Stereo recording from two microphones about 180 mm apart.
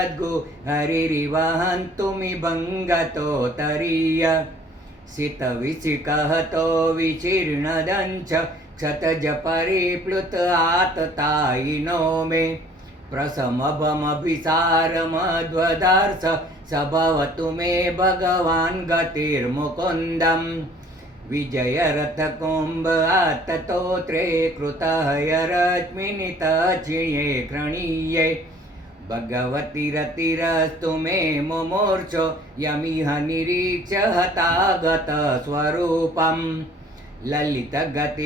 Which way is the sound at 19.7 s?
20° right (ahead or behind).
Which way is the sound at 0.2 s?
15° right (ahead or behind).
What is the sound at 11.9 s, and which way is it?
Mantra, 20° right (ahead or behind).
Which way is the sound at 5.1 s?
15° right (ahead or behind).